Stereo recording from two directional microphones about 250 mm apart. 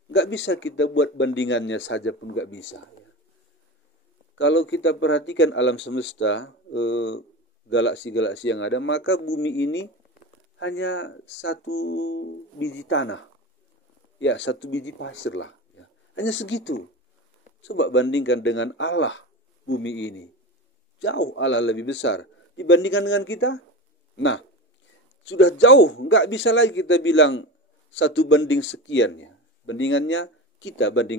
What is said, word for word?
Gak bisa kita buat bandingannya saja pun gak bisa. Kalau kita perhatikan alam semesta, eh, galaksi-galaksi yang ada, maka bumi ini hanya satu biji tanah. Ya, satu biji pasir lah. Ya. Hanya segitu. Coba bandingkan dengan Allah bumi ini. Jauh Allah lebih besar. Dibandingkan dengan kita, nah, sudah jauh. Nggak bisa lagi kita bilang satu banding sekian. Ya. Bandingannya kita banding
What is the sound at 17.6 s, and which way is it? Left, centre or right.
A man's voice, left.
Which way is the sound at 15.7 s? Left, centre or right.
Left.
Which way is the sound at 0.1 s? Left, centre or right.
Left.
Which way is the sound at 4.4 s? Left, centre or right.
Left.